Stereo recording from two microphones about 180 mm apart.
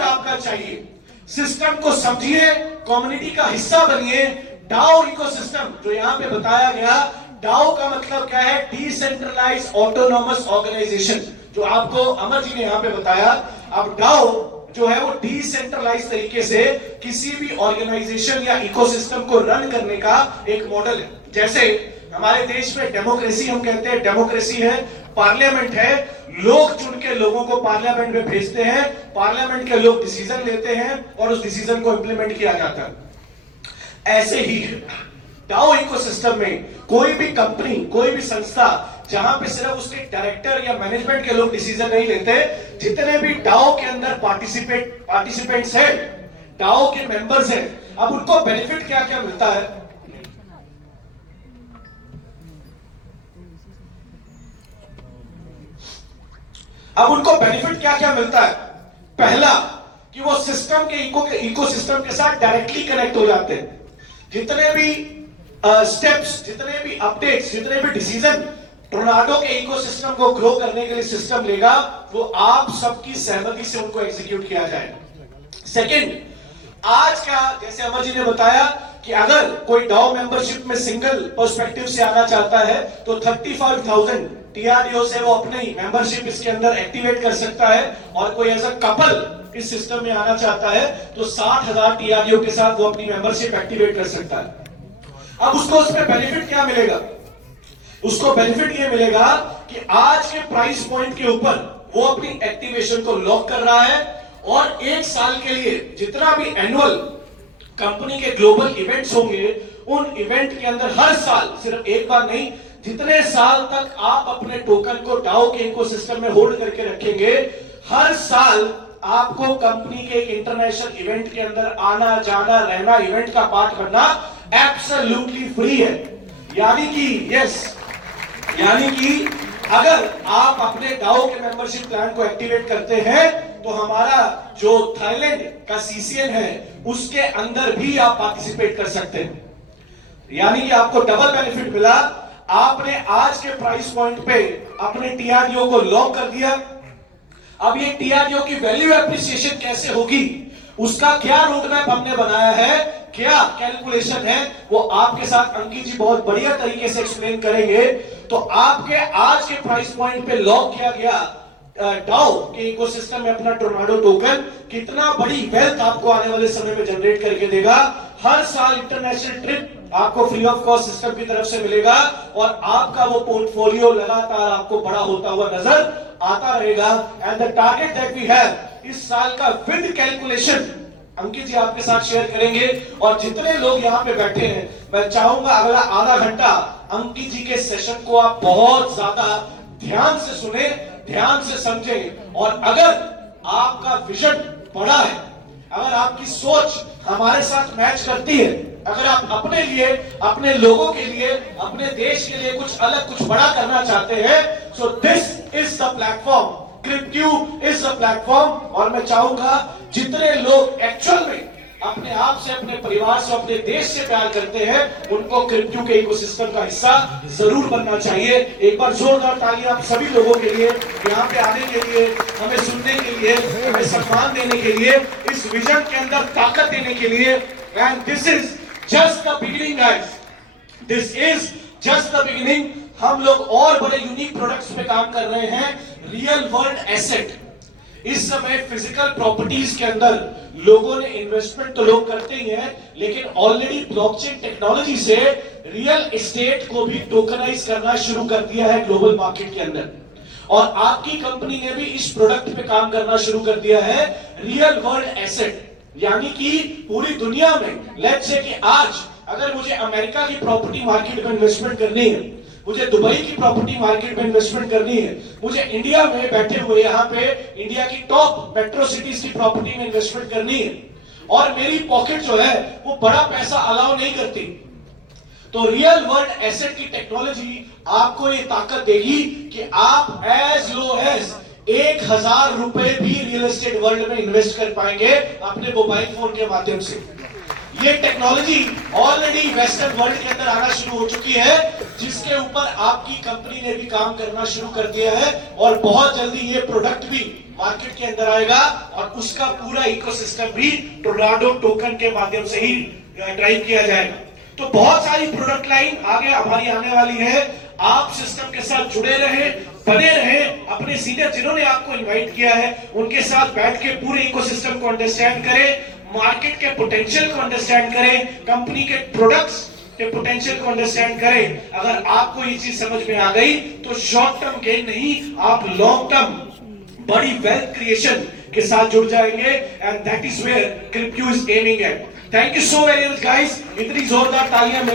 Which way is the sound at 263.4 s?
25° right (ahead or behind).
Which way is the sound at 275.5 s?
25° right (ahead or behind).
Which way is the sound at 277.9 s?
25° right (ahead or behind).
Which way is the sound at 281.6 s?
25° right (ahead or behind).